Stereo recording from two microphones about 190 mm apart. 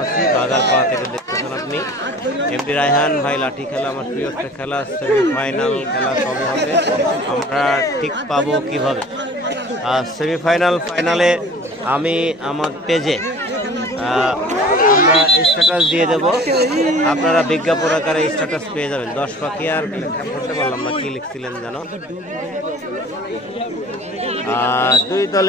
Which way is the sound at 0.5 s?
65° right (ahead or behind).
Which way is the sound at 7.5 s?
Centre (ahead or behind).